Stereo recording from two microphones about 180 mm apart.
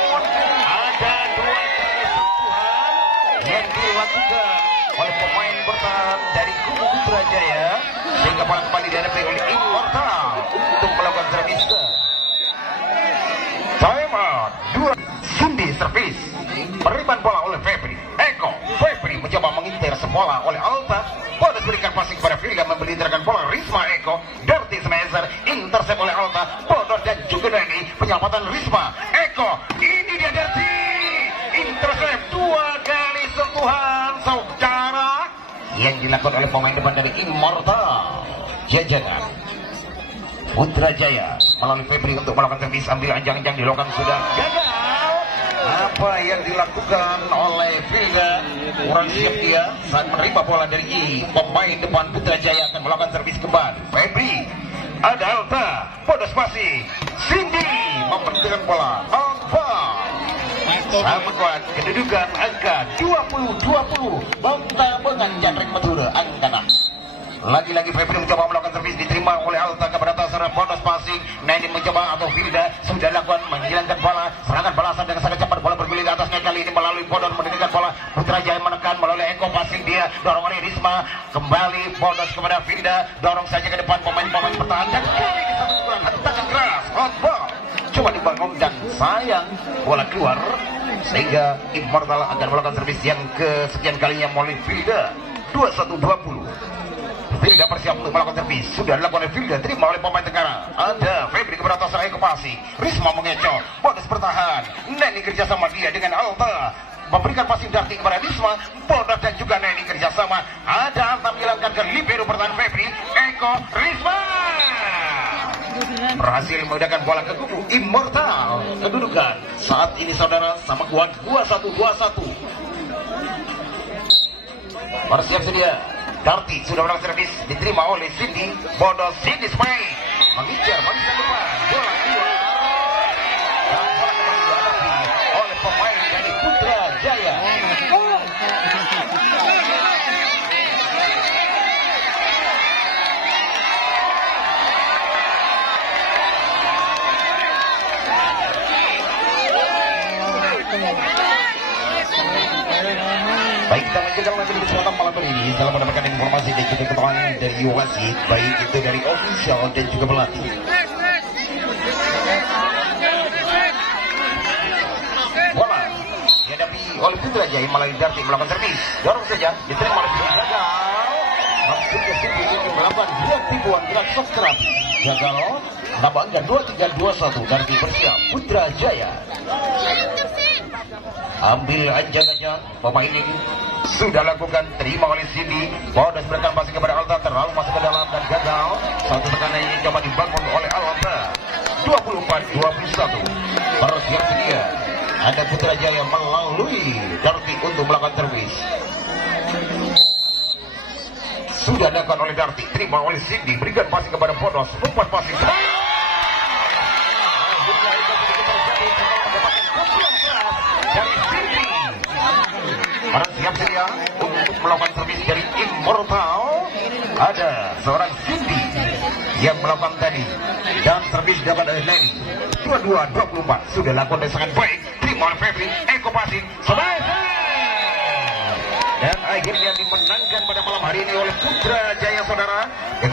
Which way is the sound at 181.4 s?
35° left (ahead or behind).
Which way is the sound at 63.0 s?
20° left (ahead or behind).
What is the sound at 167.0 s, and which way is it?
A man's voice, 25° left (ahead or behind).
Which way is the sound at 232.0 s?
Centre (ahead or behind).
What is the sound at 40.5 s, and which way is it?
Speech, 30° left (ahead or behind).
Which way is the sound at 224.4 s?
Centre (ahead or behind).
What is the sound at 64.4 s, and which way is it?
A man's voice, 30° left (ahead or behind).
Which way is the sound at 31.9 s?
5° right (ahead or behind).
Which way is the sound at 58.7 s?
Centre (ahead or behind).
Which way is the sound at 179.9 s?
70° right (ahead or behind).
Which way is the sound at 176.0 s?
35° left (ahead or behind).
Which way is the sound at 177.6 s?
70° right (ahead or behind).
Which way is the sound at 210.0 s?
45° right (ahead or behind).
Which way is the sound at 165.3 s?
65° right (ahead or behind).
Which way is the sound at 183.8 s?
20° left (ahead or behind).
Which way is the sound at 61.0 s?
Centre (ahead or behind).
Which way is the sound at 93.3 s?
5° right (ahead or behind).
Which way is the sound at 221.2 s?
15° left (ahead or behind).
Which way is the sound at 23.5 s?
Centre (ahead or behind).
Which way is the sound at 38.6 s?
35° left (ahead or behind).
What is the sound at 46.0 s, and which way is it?
Speech, 15° left (ahead or behind).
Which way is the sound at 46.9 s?
20° left (ahead or behind).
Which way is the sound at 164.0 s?
60° left (ahead or behind).